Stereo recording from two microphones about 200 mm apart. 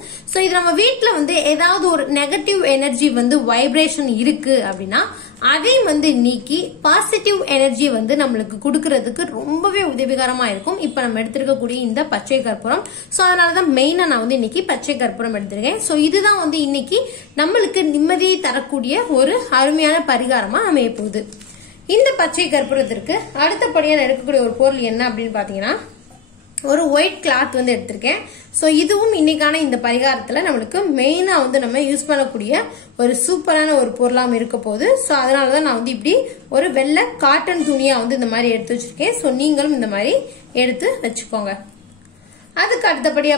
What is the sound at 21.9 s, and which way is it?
A woman's voice, 45° left (ahead or behind).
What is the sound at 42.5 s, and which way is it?
A woman's voice, 55° left (ahead or behind).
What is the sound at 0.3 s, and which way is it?
A woman's voice, 55° left (ahead or behind).